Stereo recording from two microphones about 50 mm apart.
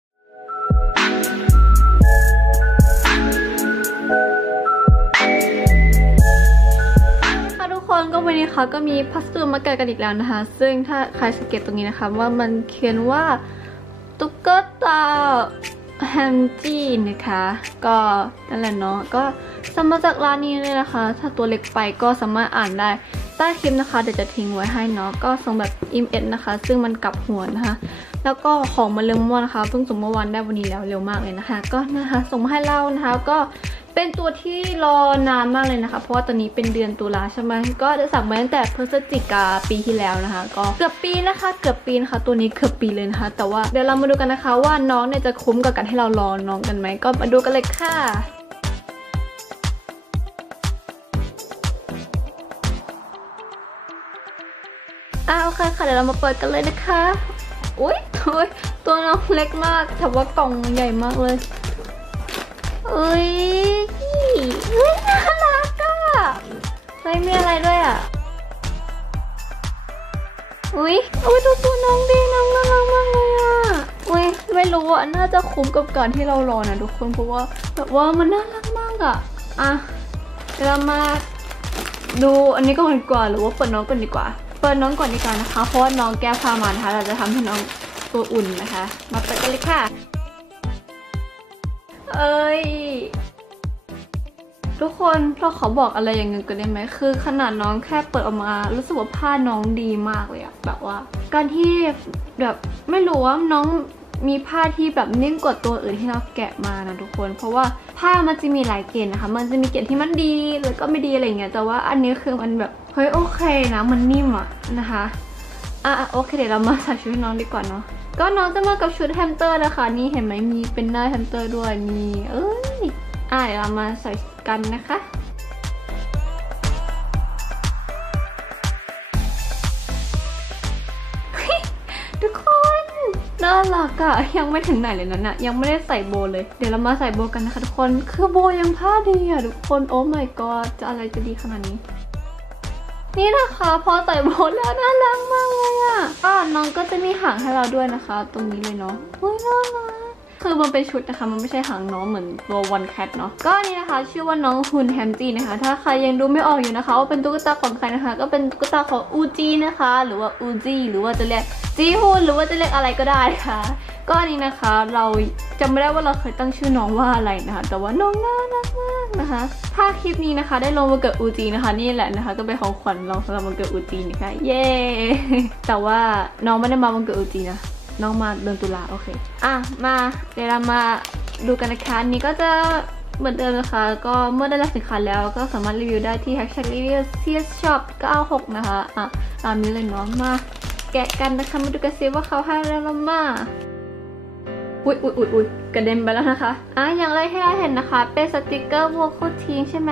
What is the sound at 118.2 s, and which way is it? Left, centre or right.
A woman's voice, right.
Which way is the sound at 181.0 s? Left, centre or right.
Centre.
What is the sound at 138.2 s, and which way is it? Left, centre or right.
Speech, right.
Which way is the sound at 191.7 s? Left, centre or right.
Right.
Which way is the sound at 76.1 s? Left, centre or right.
Centre.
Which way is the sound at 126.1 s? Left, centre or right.
Centre.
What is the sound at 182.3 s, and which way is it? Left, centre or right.
A woman's voice, right.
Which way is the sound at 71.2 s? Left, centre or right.
Centre.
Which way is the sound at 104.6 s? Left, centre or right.
Right.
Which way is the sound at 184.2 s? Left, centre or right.
Right.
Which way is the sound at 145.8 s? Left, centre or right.
Right.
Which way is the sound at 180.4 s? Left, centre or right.
Right.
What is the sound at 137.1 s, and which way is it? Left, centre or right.
Speech, centre.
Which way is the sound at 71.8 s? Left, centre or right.
Right.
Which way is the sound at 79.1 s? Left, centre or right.
Centre.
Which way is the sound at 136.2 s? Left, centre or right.
Right.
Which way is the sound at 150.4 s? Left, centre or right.
Right.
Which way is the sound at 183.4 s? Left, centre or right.
Centre.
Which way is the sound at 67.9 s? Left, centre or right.
Centre.